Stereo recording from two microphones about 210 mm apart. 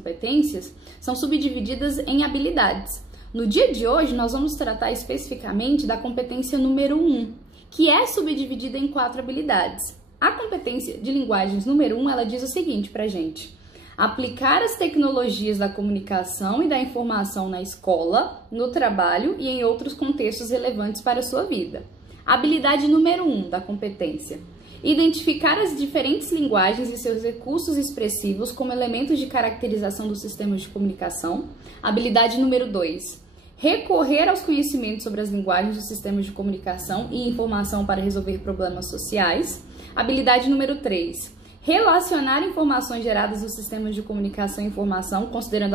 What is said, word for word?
competências são subdivididas em habilidades. No dia de hoje, nós vamos tratar especificamente da competência número um, que é subdividida em quatro habilidades. A competência de linguagens número um, ela diz o seguinte pra gente: aplicar as tecnologias da comunicação e da informação na escola, no trabalho e em outros contextos relevantes para a sua vida. Habilidade número um da competência: identificar as diferentes linguagens e seus recursos expressivos como elementos de caracterização dos sistemas de comunicação. Habilidade número dois: recorrer aos conhecimentos sobre as linguagens dos sistemas de comunicação e informação para resolver problemas sociais. Habilidade número três: relacionar informações geradas nos sistemas de comunicação e informação, considerando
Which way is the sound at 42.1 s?
20° left (ahead or behind).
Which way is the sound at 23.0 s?
20° left (ahead or behind).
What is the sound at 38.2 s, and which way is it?
A woman's voice, 15° left (ahead or behind).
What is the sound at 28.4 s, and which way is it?
A woman's voice, 20° left (ahead or behind).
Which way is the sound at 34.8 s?
15° left (ahead or behind).